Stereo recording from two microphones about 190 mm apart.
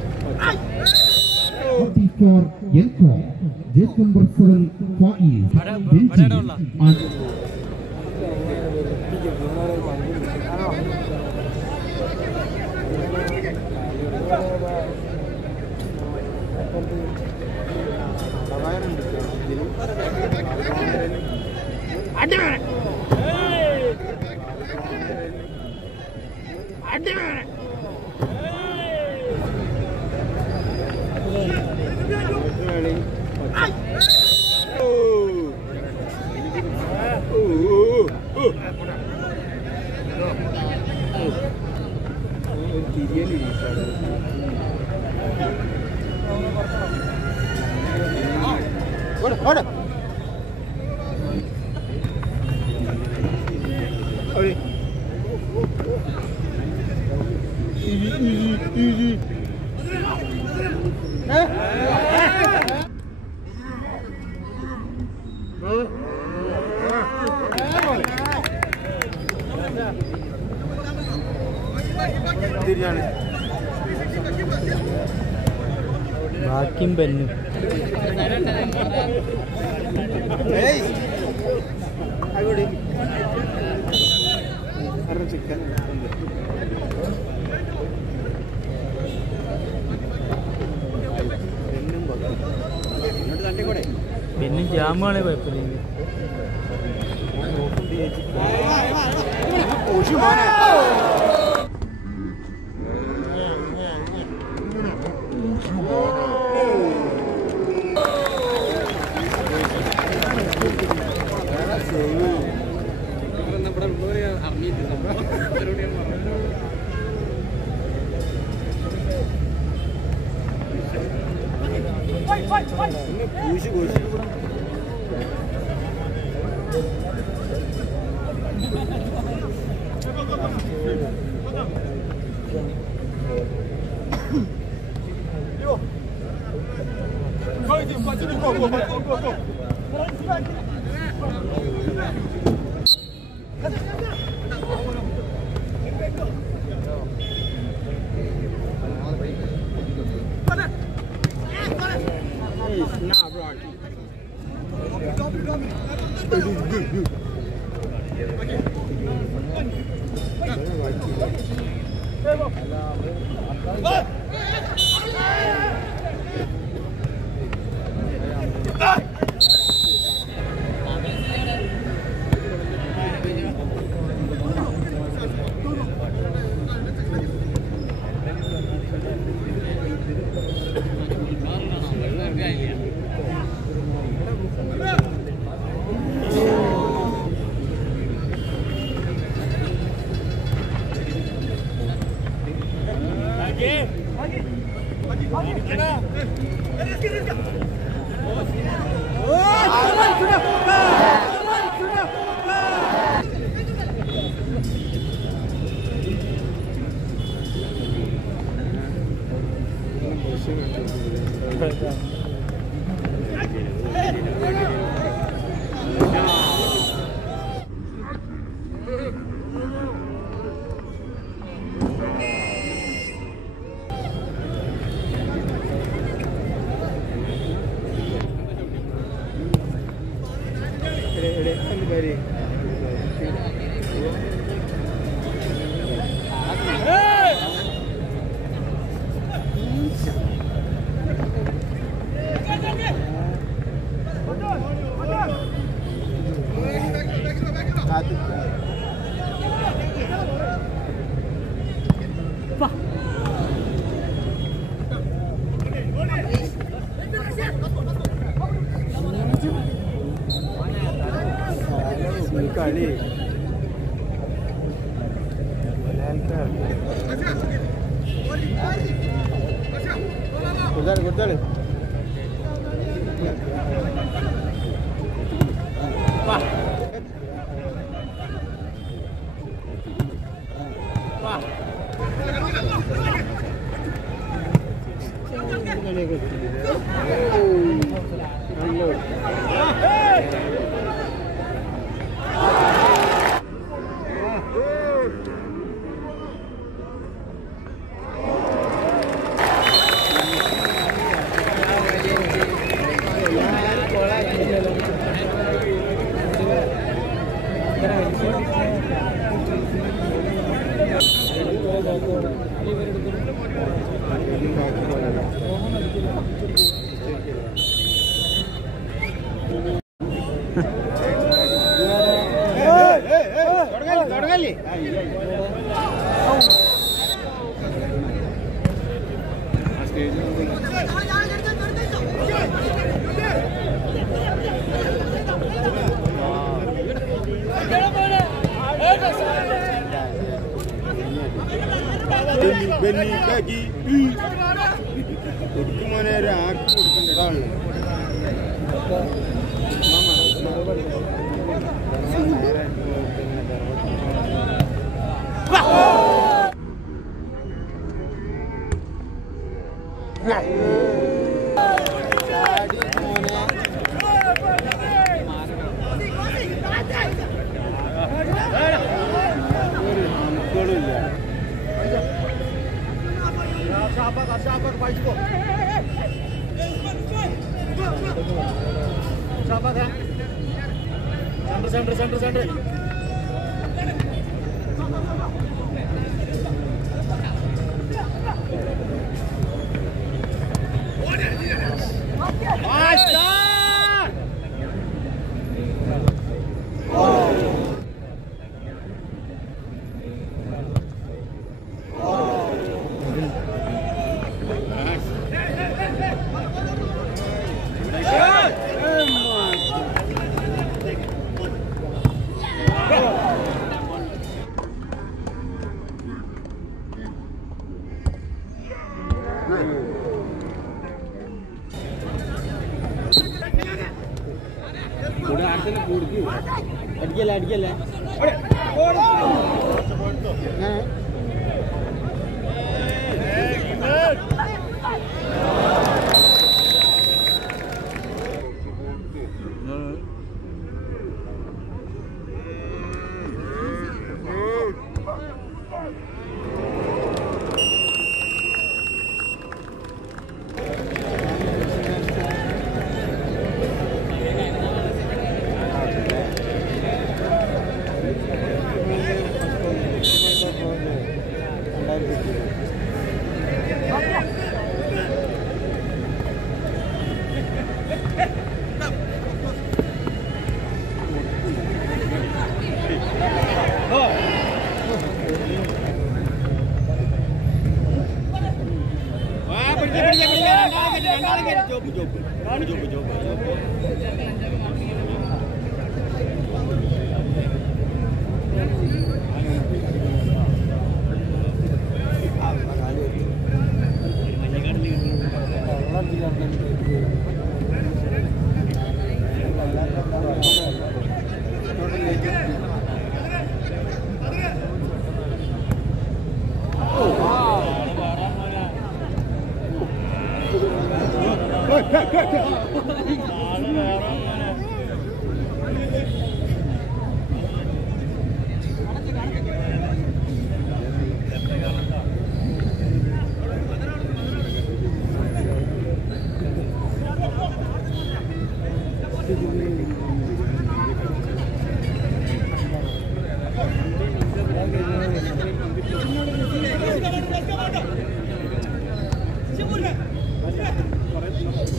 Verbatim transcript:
forty-four Yelko, just number seven Faiz, Benji, and Order. Easy, easy, easy. Huh? Huh? Bakim bennu. Hey, I got it. Arrow chicken. Bennu jam aanu payapilla. Oshi mane. Goshi goshi. Yo. Go, go, go, go, go. Nah, bro. Kali. Guardale, guardale. Va. Benny Center, center, center. Nice shot! Oh. अटकेला अटकेला अरे और हां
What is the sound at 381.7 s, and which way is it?
Speech, 50° right (ahead or behind).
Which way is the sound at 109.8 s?
30° left (ahead or behind).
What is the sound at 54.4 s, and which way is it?
Vehicle, 50° left (ahead or behind).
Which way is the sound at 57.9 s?
30° left (ahead or behind).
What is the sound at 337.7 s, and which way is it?
Music, 35° left (ahead or behind).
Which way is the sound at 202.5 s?
10° left (ahead or behind).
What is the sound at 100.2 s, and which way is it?
Speech, 15° left (ahead or behind).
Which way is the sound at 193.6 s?
30° left (ahead or behind).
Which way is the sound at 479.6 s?
35° left (ahead or behind).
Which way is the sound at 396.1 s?
10° right (ahead or behind).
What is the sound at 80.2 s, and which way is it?
Speech, 40° left (ahead or behind).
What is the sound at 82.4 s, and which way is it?
Speech, 50° left (ahead or behind).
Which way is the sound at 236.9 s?
30° left (ahead or behind).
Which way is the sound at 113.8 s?
65° left (ahead or behind).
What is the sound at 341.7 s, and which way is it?
Chatter, 35° left (ahead or behind).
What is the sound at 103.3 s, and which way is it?
Cattle, 90° left.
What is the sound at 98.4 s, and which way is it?
Speech, 35° left (ahead or behind).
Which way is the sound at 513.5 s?
45° left (ahead or behind).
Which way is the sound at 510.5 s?
55° left (ahead or behind).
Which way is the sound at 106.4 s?
10° left (ahead or behind).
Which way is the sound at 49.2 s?
25° left (ahead or behind).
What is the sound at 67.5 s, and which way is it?
Run, 55° left (ahead or behind).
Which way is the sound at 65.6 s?
40° left (ahead or behind).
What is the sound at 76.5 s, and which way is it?
Speech, 30° left (ahead or behind).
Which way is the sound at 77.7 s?
60° left (ahead or behind).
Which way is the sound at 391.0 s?
50° left (ahead or behind).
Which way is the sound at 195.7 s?
35° left (ahead or behind).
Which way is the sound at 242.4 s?
10° right (ahead or behind).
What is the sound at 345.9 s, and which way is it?
Vehicle, 45° left (ahead or behind).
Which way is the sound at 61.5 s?
55° left (ahead or behind).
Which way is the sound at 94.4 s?
10° left (ahead or behind).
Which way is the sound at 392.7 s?
50° left (ahead or behind).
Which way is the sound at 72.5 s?
10° left (ahead or behind).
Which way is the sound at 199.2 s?
15° left (ahead or behind).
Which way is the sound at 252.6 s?
50° left (ahead or behind).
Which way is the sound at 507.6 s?
35° left (ahead or behind).